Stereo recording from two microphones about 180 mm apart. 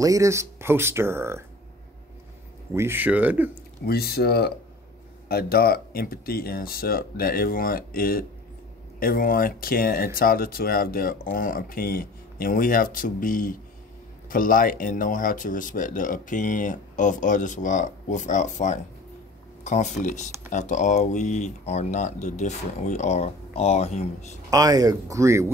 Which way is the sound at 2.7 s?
15° right (ahead or behind).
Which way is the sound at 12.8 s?
50° left (ahead or behind).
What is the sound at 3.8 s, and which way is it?
Speech, 60° left (ahead or behind).